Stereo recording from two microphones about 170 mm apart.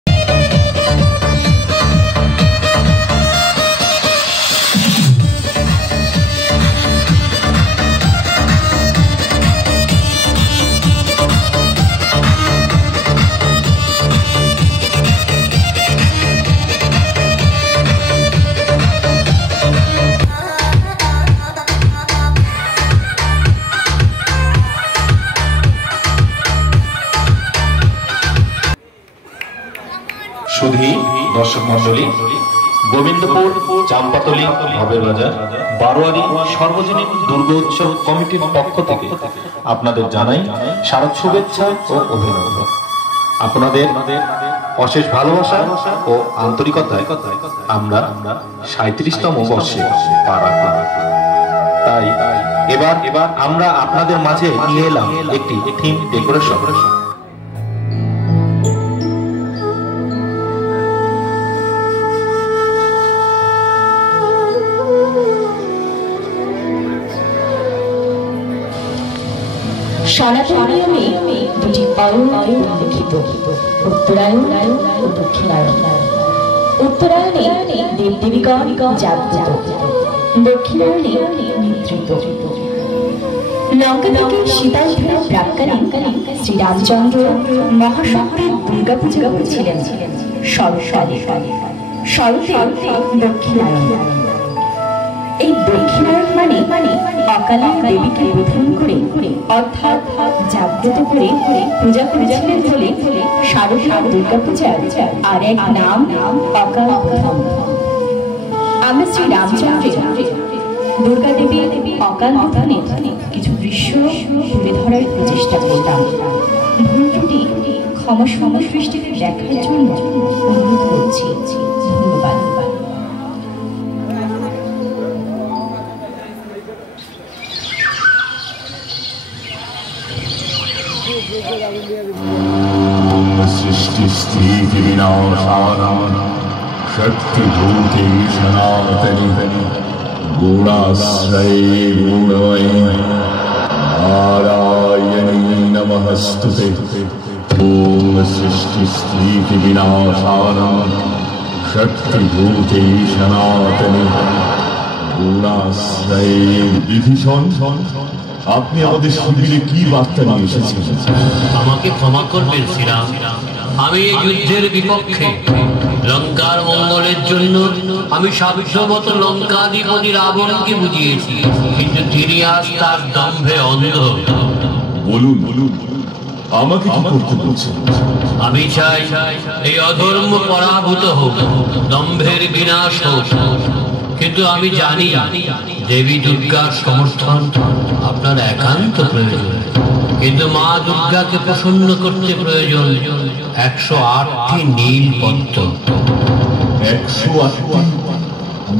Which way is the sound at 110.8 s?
45° right (ahead or behind).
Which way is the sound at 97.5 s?
45° right (ahead or behind).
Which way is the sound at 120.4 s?
45° right (ahead or behind).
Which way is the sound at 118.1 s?
45° right (ahead or behind).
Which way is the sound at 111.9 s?
45° right (ahead or behind).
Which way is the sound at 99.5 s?
45° right (ahead or behind).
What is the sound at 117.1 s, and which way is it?
Music, 45° right (ahead or behind).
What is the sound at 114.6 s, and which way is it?
Speech, 45° right (ahead or behind).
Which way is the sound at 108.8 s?
45° right (ahead or behind).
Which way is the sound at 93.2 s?
45° right (ahead or behind).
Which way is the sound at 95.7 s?
45° right (ahead or behind).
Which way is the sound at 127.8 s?
30° right (ahead or behind).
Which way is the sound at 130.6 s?
30° right (ahead or behind).